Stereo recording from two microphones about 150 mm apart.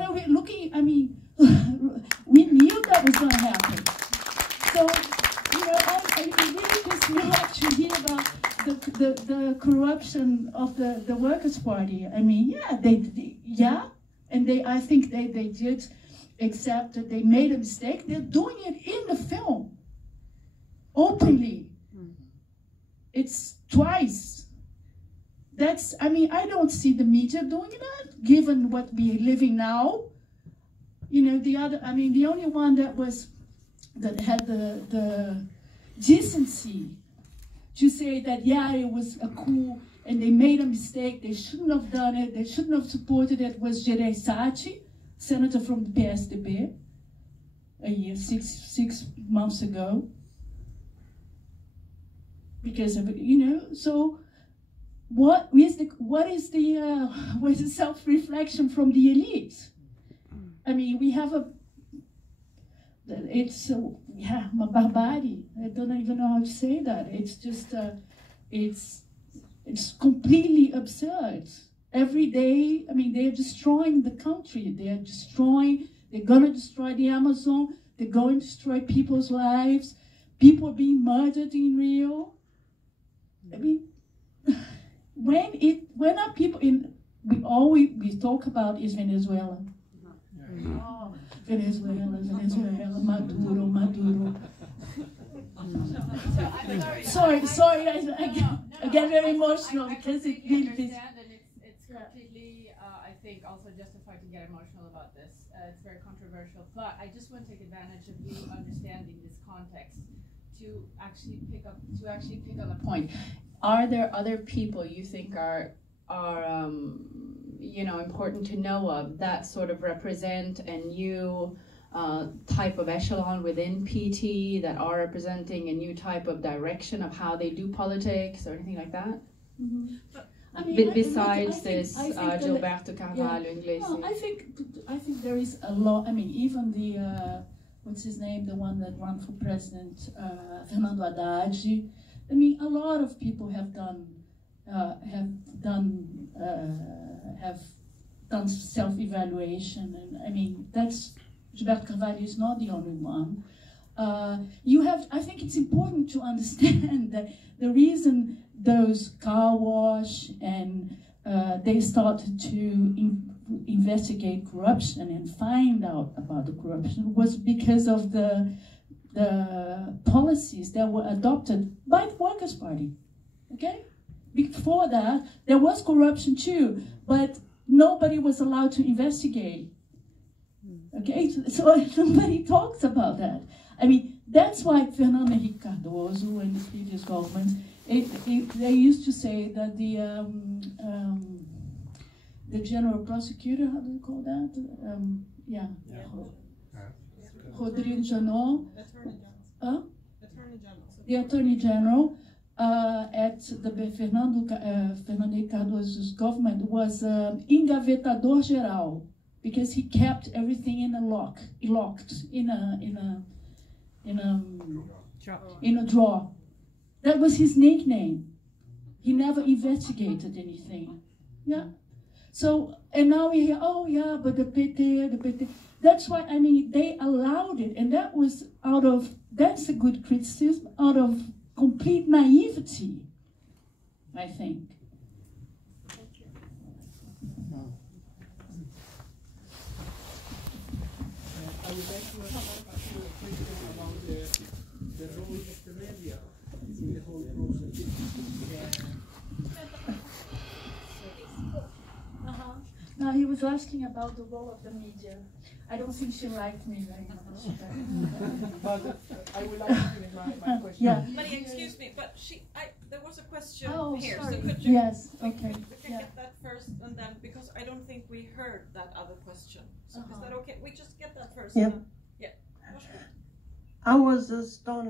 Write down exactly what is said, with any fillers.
We're looking, I mean, we knew that was going to happen. So, you know, I, I really just like to hear about the, the, the corruption of the, the Workers' Party. I mean, yeah, they, they yeah, and they, I think they, they did accept that they made a mistake. They're doing it in the film, openly. Mm-hmm. It's twice. That's, I mean, I don't see the media doing that, given what we're living now. You know, the other, I mean, the only one that was, that had the, the decency to say that, yeah, it was a coup and they made a mistake, they shouldn't have done it, they shouldn't have supported it, was Gereissati, senator from the P S D B, a year, six, six months ago. Because of it, you know, so what is the, what is the, uh, what is the self-reflection from the elite? I mean, we have a, it's, uh, yeah, a barbari. I don't even know how to say that. It's just, uh, it's, it's completely absurd. Every day, I mean, they're destroying the country. They're destroying, they're gonna destroy the Amazon. They're going to destroy people's lives. People are being murdered in Rio. I mean, when it, when are people in, we all we, we talk about is Venezuela. Oh, Venezuela, Venezuela, Maduro, Maduro. sorry, sorry, I, I, get, I get very emotional I, I because it really is. And it's, it's completely, uh, I think, also justified to get emotional about this. Uh, it's very controversial, but I just want to take advantage of you understanding this context to actually pick up, to actually pick up a point. Are there other people you think are are um, you know, important to know of that sort of represent a new uh, type of echelon within P T that are representing a new type of direction of how they do politics or anything like that? Mm-hmm. But, I mean, Be besides I think, this I think uh, Gilberto Carvalho yeah. Iglesias. No, I think I think there is a lot. I mean, even the uh, what's his name, the one that ran for president, uh, Fernando Haddad. I mean, a lot of people have done uh, have done uh, have done self-evaluation, and I mean that's Gilberto Carvalho is not the only one. Uh, you have, I think it's important to understand that the reason those car wash and uh, they started to in, investigate corruption and find out about the corruption was because of the the policies that were adopted by the Workers' Party. Okay, before that there was corruption too, but nobody was allowed to investigate. Okay, so, so nobody talks about that. I mean, that's why Fernando Henrique Cardoso and the previous governments, it, it, they used to say that the um, um, the general prosecutor, how do you call that? Um, yeah. yeah. Rodrigo Janot. Attorney General. Huh? Attorney General. The Attorney General uh, at the Fernando, uh, Fernando Henrique Cardoso's government was um, engavetador geral, because he kept everything in a lock, locked in a in a in a in a drawer. That was his nickname. He never investigated anything. Yeah. So and now we hear, oh yeah, but the P T, the P T. That's why I mean they allowed it, and that was out of that's a good criticism out of complete naivety, I think. I would like to ask you a question about the, the role of the media in the whole process. Uh, uh-huh. No, he was asking about the role of the media. I don't think she liked me very much. But uh, I will ask you my, my question. Yeah. Maria, excuse me, but she, I, there was a question oh, here. Sorry. So could you? Yes. Okay. We, we can yeah. get that first, and then because I don't think we heard that other question. So uh-huh. is that okay? We just get that first. Yep. And then, yeah. I was astonished.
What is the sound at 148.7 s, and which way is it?
A woman's voice, 5° right (ahead or behind).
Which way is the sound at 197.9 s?
35° left (ahead or behind).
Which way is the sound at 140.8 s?
5° right (ahead or behind).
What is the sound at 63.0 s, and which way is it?
A woman's voice, 30° left (ahead or behind).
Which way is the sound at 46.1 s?
30° left (ahead or behind).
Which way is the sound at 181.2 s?
35° left (ahead or behind).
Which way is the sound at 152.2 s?
30° left (ahead or behind).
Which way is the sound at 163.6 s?
35° left (ahead or behind).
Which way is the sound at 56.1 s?
35° left (ahead or behind).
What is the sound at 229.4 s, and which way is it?
A woman's voice, 35° left (ahead or behind).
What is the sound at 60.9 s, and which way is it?
A woman's voice, 30° left (ahead or behind).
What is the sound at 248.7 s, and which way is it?
Speech, 5° right (ahead or behind).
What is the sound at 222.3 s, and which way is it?
A woman's voice, 35° left (ahead or behind).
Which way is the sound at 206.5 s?
35° left (ahead or behind).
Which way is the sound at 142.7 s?
30° left (ahead or behind).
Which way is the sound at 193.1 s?
35° left (ahead or behind).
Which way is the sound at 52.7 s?
35° left (ahead or behind).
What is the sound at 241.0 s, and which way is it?
Boat, 35° right (ahead or behind).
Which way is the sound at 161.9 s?
35° left (ahead or behind).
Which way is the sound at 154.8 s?
30° left (ahead or behind).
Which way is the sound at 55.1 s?
5° left (ahead or behind).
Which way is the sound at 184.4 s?
35° left (ahead or behind).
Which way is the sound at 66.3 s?
35° left (ahead or behind).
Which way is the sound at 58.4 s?
30° left (ahead or behind).